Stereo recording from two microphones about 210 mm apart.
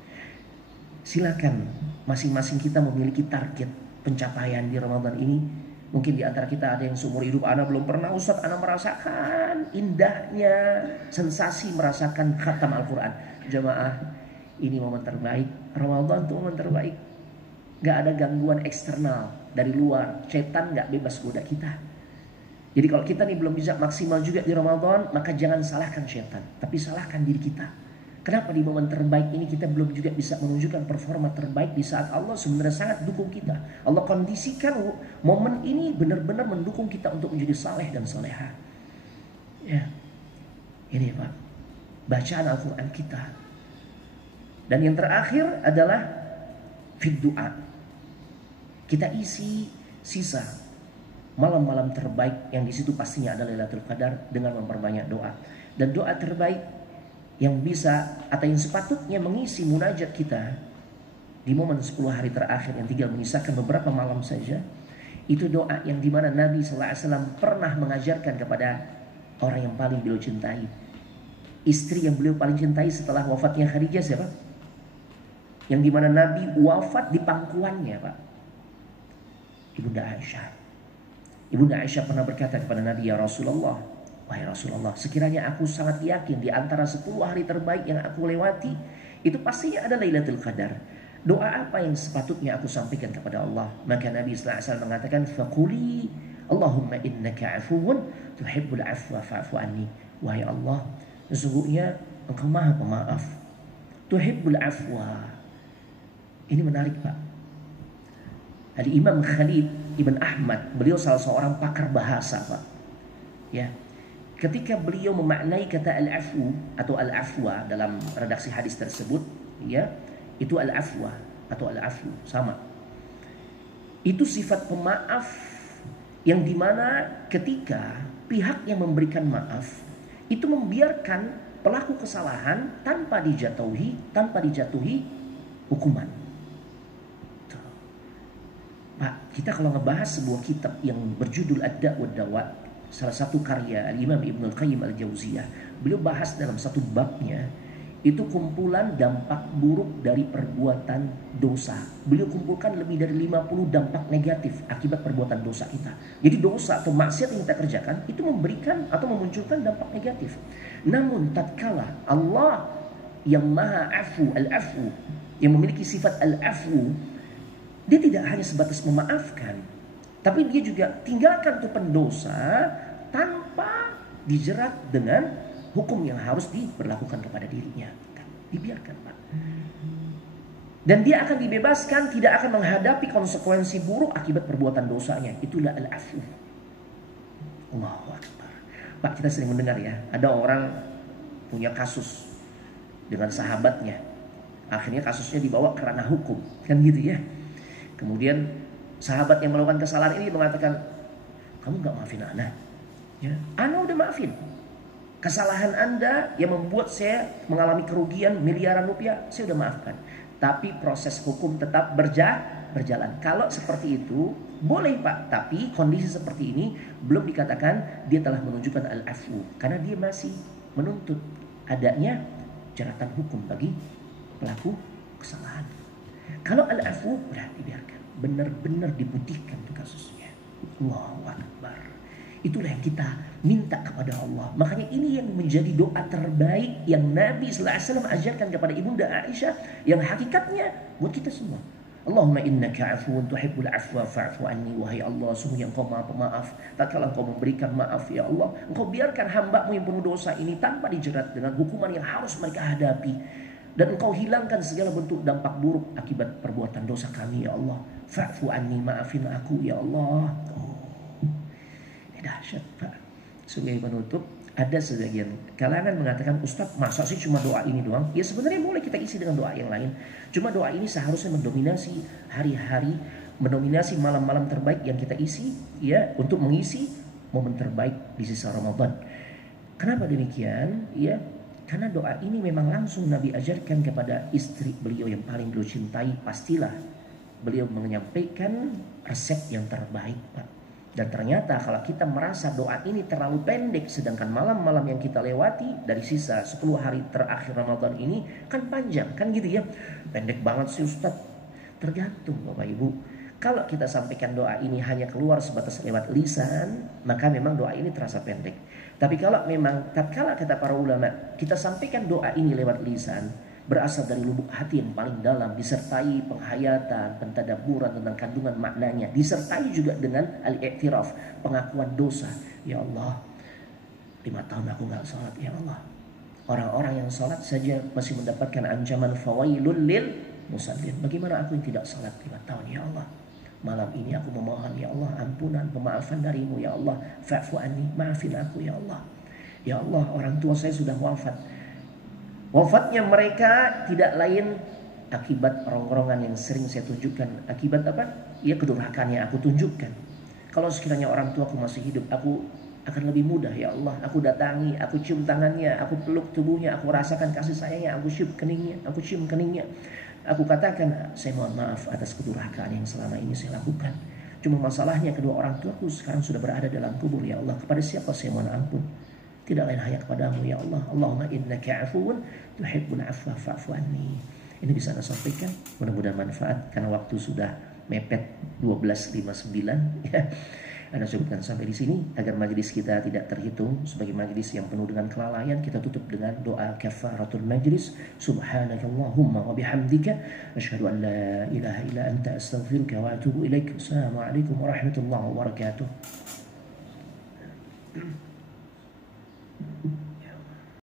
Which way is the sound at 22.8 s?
55° right (ahead or behind).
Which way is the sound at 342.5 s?
55° right (ahead or behind).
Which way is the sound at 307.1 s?
55° right (ahead or behind).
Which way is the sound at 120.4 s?
55° right (ahead or behind).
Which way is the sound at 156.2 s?
55° right (ahead or behind).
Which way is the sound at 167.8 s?
55° right (ahead or behind).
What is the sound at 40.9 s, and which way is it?
A woman's voice, 50° right (ahead or behind).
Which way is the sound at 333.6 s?
55° right (ahead or behind).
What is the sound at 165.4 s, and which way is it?
A woman's voice, 55° right (ahead or behind).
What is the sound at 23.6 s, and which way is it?
A woman's voice, 55° right (ahead or behind).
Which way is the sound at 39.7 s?
50° right (ahead or behind).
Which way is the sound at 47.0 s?
55° right (ahead or behind).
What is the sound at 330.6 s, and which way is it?
A man's voice, 55° right (ahead or behind).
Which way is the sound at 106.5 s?
55° right (ahead or behind).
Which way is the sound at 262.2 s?
50° right (ahead or behind).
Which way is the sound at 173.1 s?
55° right (ahead or behind).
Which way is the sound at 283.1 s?
55° right (ahead or behind).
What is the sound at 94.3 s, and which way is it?
A man's voice, 55° right (ahead or behind).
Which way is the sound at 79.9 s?
55° right (ahead or behind).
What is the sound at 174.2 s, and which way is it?
A woman's voice, 55° right (ahead or behind).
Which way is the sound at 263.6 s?
55° right (ahead or behind).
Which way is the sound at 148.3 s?
50° right (ahead or behind).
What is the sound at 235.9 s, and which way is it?
A woman's voice, 55° right (ahead or behind).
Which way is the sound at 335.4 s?
50° right (ahead or behind).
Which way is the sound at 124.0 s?
55° right (ahead or behind).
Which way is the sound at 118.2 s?
55° right (ahead or behind).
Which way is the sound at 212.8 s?
55° right (ahead or behind).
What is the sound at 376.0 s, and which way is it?
A man's voice, 55° right (ahead or behind).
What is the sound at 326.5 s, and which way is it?
A man's voice, 55° right (ahead or behind).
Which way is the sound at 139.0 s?
55° right (ahead or behind).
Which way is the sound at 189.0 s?
55° right (ahead or behind).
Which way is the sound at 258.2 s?
55° right (ahead or behind).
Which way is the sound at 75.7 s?
55° right (ahead or behind).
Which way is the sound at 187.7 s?
50° right (ahead or behind).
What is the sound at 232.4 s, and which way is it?
A woman's voice, 55° right (ahead or behind).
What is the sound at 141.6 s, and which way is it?
A man's voice, 55° right (ahead or behind).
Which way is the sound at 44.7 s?
55° right (ahead or behind).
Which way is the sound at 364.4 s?
55° right (ahead or behind).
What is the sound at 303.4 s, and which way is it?
Speech, 55° right (ahead or behind).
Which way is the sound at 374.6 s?
55° right (ahead or behind).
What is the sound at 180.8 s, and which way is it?
A woman's voice, 55° right (ahead or behind).